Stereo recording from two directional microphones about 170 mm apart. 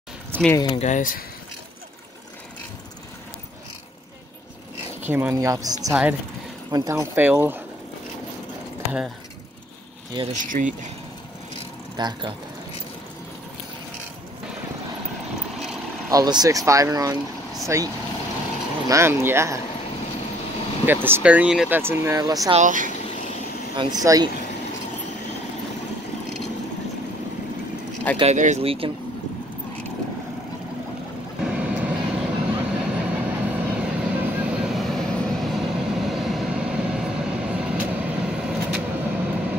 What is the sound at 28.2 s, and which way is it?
Speech, 45° right (ahead or behind).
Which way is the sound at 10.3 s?
50° right (ahead or behind).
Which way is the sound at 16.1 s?
20° right (ahead or behind).